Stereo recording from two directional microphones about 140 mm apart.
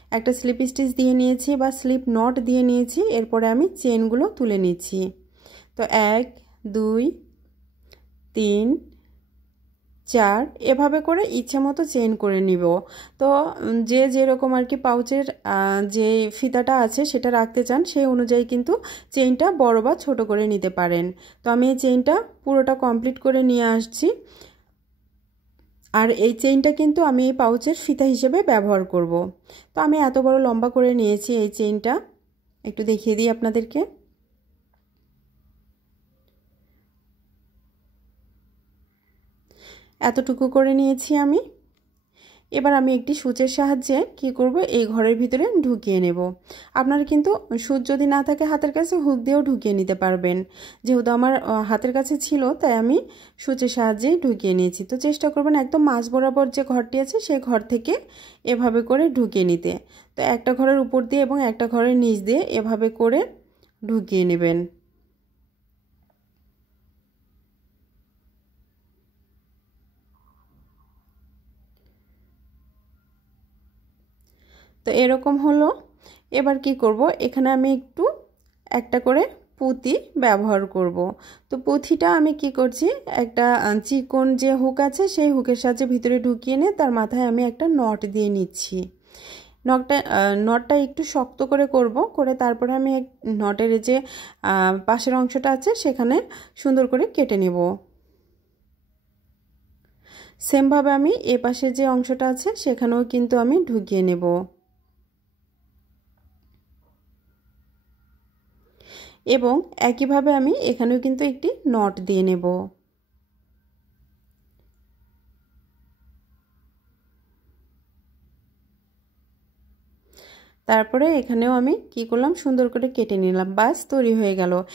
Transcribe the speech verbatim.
একটা slip stitch দিয়ে নিয়েছি বা স্লিপ নট দিয়ে নিয়েছি। এরপরে আমি চেনগুলো তুলে নিচ্ছি। তো এক দুই তিন চার এভাবে করে ইচ্ছে মতো চেন করে নিব। তো যে যেরকম আর কি পাউচের যে ফিতাটা আছে সেটা রাখতে চান সেই অনুযায়ী কিন্তু চেইনটা বড় বা ছোট করে নিতে পারেন। তো আমি এই চেইনটা পুরোটা কমপ্লিট করে নিয়ে আসছি। আর এই চেইনটা কিন্তু আমি এই পাউচের ফিতা হিসেবে ব্যবহার করব। তো আমি এত বড় লম্বা করে নিয়েছি এই চেইনটা, একটু দেখিয়ে দিই আপনাদেরকে। এতটুকু করে নিয়েছি আমি। এবার আমি একটি সূচের সাহায্যে কি করব, এই ঘরের ভিতরে ঢুকিয়ে নেব। আপনারা কিন্তু সূচ যদি না থাকে হাতের কাছে হুক দিয়েও ঢুকিয়ে নিতে পারবেন। যেহেতু আমার হাতের কাছে ছিল তাই আমি সূচের সাহায্যে ঢুকিয়ে নিয়েছি। তো চেষ্টা করবেন একদম মাঝ বরাবর যে ঘরটি আছে সেই ঘর থেকে এভাবে করে ঢুকিয়ে নিতে। তো একটা ঘরের উপর দিয়ে এবং একটা ঘরের নিচ দিয়ে এভাবে করে ঢুকিয়ে নেবেন। তো এরকম হলো। এবার কি করব, এখানে আমি একটু একটা করে পুঁতি ব্যবহার করব। তো পুঁতিটা আমি কি করছি, একটা চিকন যে হুক আছে সেই হুকের সাহায্যে ভিতরে ঢুকিয়ে নিয়ে তার মাথায় আমি একটা নট দিয়ে নিচ্ছি। নটটা নটটা একটু শক্ত করে করব, করে তারপরে আমি নটের যে পাশের অংশটা আছে সেখানে সুন্দর করে কেটে নেব। সেমভাবে আমি এ পাশে যে অংশটা আছে সেখানেও কিন্তু আমি ঢুকিয়ে নেব। এবং একইভাবে আমি এখানেও কিন্তু একটি নট দিয়ে নেব। তারপরে এখানেও আমি কি করলাম, সুন্দর করে কেটে নিলাম। বাস তৈরি হয়ে গেল।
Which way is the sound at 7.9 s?
35° right (ahead or behind).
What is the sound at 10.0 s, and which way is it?
Speech, 35° right (ahead or behind).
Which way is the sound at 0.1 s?
35° right (ahead or behind).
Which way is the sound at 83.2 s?
35° right (ahead or behind).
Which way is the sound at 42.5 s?
30° right (ahead or behind).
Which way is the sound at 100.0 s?
35° right (ahead or behind).